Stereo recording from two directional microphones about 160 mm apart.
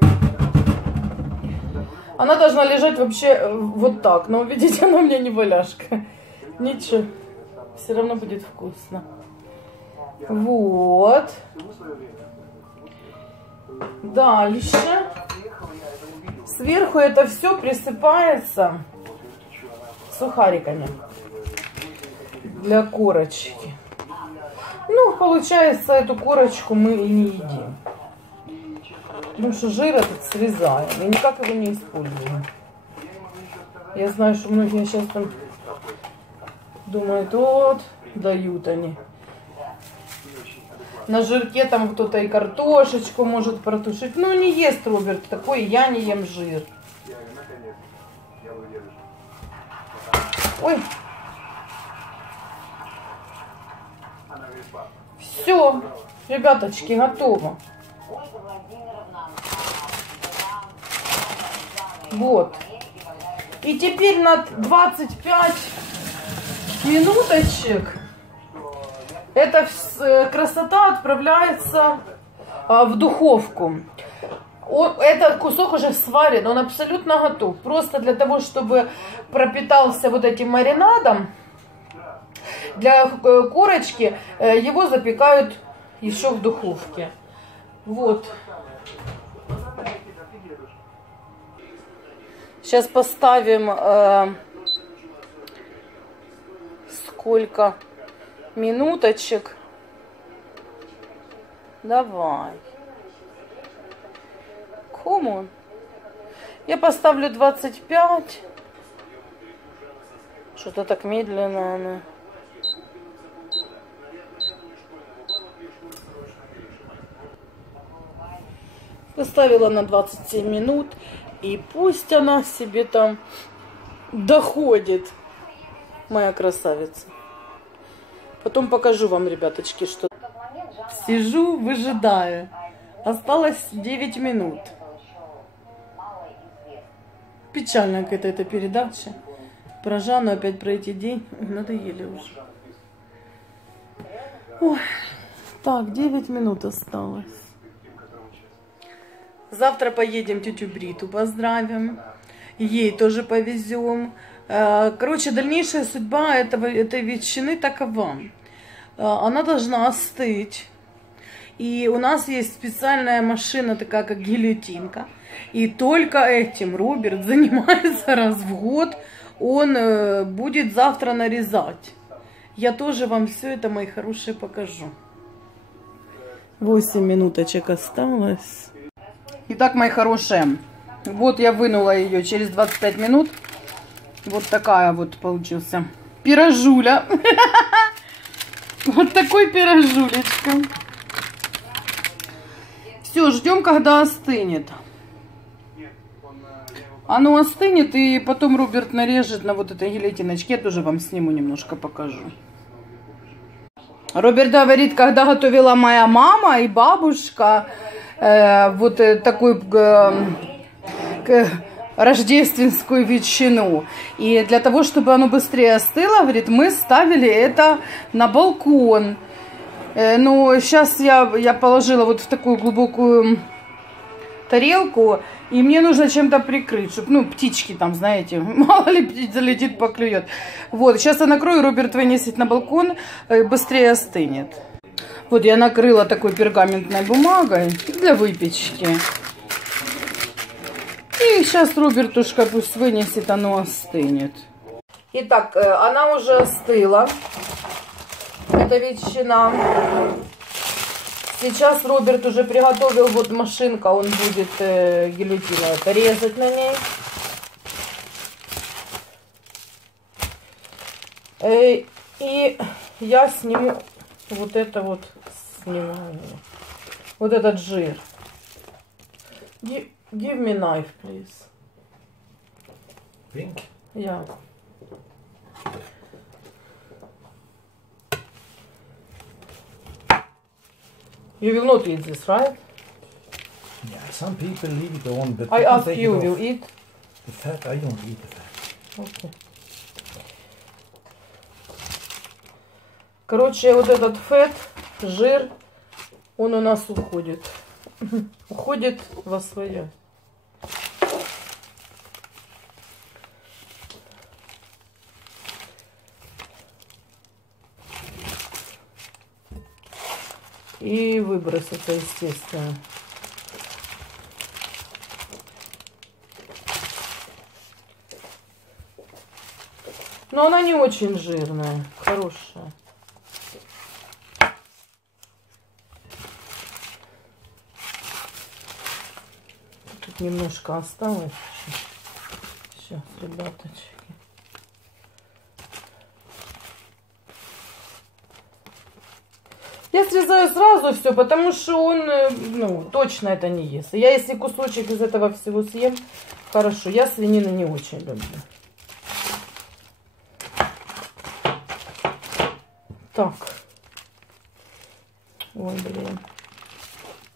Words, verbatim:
Она должна лежать вообще вот так. Но, видите, она у меня не валяшка. Ничего. Все равно будет вкусно. Вот. Дальше. Сверху это все присыпается сухариками для корочки. Ну, получается, эту корочку мы и не едим. Потому что жир этот срезаем. И никак его не используем. Я знаю, что многие сейчас там думают, вот, дают они. На жирке там кто-то и картошечку может протушить. Ну, не ест Роберт такой, я не ем жир. Ой. Все, ребяточки, готово. Вот. И теперь на двадцать пять минуточек эта красота отправляется в духовку. Этот кусок уже сварен, он абсолютно готов. Просто для того, чтобы пропитался вот этим маринадом, для корочки его запекают еще в духовке. Вот. Сейчас поставим э, сколько минуточек. Давай. Come on. Я поставлю двадцать пять. Что-то так медленно она. Поставила на двадцать семь минут. И пусть она себе там доходит. Моя красавица. Потом покажу вам, ребяточки, что... Сижу, выжидаю. Осталось девять минут. Печальная какая-то эта передача. Про Жанну опять про эти день. Надоели уже. Ой. Так, девять минут осталось. Завтра поедем тетю Бриту поздравим. Ей тоже повезем. Короче, дальнейшая судьба этого, этой ветчины такова. Она должна остыть. И у нас есть специальная машина, такая как гильотинка. И только этим Роберт занимается раз в год. Он будет завтра нарезать. Я тоже вам все это, мои хорошие, покажу. восемь минуточек осталось. Итак, мои хорошие, вот я вынула ее через двадцать пять минут. Вот такая вот получился пирожуля. Вот такой пирожулечка. Все, ждем, когда остынет. Нет, он, его... Оно остынет, и потом Роберт нарежет на вот этой гильотиночке. Я тоже вам сниму, немножко покажу. Роберт говорит, когда готовила моя мама и бабушка э, вот э, такой э, э, рождественскую ветчину. И для того, чтобы оно быстрее остыло, говорит, мы ставили это на балкон. Э, ну, сейчас я, я положила вот в такую глубокую тарелку, и мне нужно чем-то прикрыть, чтобы, ну, птички там, знаете, мало ли птица залетит, поклюет. Вот, сейчас я накрою, Роберт вынесет на балкон, быстрее остынет. Вот, я накрыла такой пергаментной бумагой для выпечки. И сейчас Робертушка пусть вынесет, оно остынет. Итак, она уже остыла, эта ветчина. Сейчас Роберт уже приготовил, вот машинка, он будет э, гильотину это резать на ней. Э, и я сниму вот это вот, снимаю, вот этот жир. Give, give me knife, please. Pink? Yeah. You will not eat this, right? Yeah, some people leave it on, but I ask you, you eat? The fat, I don't eat the fat. Okay. Короче, вот этот фет, жир, он у нас уходит. Уходит во своя. И выбросится, естественно. Но она не очень жирная, хорошая. Тут немножко осталось. Сейчас, ребяточки. Я срезаю сразу все, потому что он, ну, точно это не ест. Я если кусочек из этого всего съем, хорошо. Я свинину не очень люблю. Так. Ой, блин.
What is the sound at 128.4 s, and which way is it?
A woman's voice, 30° left (ahead or behind).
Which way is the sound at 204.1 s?
5° left (ahead or behind).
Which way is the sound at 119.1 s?
45° left (ahead or behind).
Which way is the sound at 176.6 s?
35° left (ahead or behind).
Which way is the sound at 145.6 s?
20° left (ahead or behind).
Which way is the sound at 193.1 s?
Centre (ahead or behind).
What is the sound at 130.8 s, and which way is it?
Speech, 10° left (ahead or behind).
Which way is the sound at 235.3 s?
10° left (ahead or behind).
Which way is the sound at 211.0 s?
Centre (ahead or behind).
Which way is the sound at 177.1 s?
55° left (ahead or behind).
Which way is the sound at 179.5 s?
5° left (ahead or behind).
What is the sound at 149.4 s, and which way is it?
A woman's voice, 5° left (ahead or behind).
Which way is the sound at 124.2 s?
45° left (ahead or behind).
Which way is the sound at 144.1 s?
15° left (ahead or behind).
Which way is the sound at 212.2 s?
Centre (ahead or behind).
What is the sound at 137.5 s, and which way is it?
Speech, 15° left (ahead or behind).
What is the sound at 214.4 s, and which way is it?
A woman's voice, centre (ahead or behind).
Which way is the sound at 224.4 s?
Centre (ahead or behind).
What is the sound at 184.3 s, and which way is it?
Speech, 5° left (ahead or behind).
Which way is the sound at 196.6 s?
5° left (ahead or behind).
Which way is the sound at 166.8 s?
10° left (ahead or behind).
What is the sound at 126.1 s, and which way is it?
A woman's voice, 45° left (ahead or behind).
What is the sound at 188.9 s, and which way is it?
Speech, 5° left (ahead or behind).